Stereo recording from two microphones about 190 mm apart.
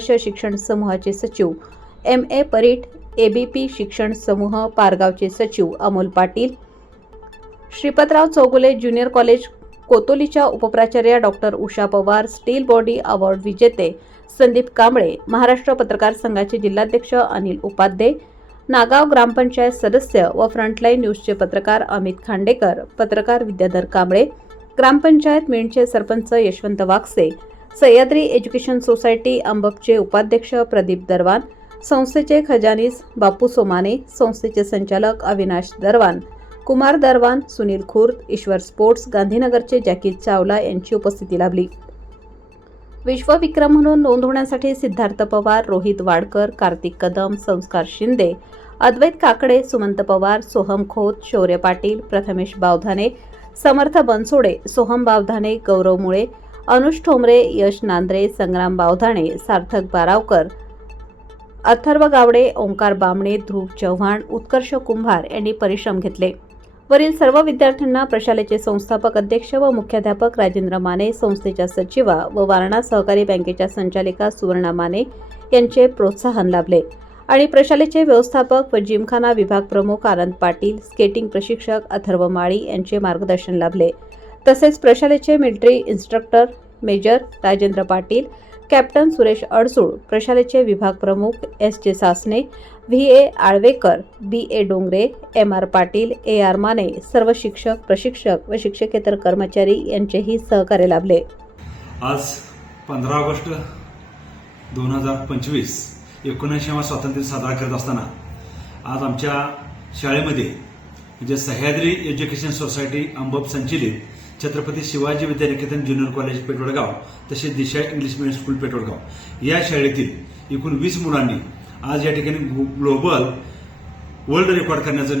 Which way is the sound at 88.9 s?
5° left (ahead or behind).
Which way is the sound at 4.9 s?
45° right (ahead or behind).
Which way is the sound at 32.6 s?
15° right (ahead or behind).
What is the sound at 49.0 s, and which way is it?
A woman's voice, 45° right (ahead or behind).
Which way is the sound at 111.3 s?
Centre (ahead or behind).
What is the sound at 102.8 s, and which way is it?
Speech, centre (ahead or behind).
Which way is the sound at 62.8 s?
45° right (ahead or behind).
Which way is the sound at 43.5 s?
45° right (ahead or behind).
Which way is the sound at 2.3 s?
45° right (ahead or behind).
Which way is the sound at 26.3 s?
45° right (ahead or behind).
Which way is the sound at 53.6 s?
Centre (ahead or behind).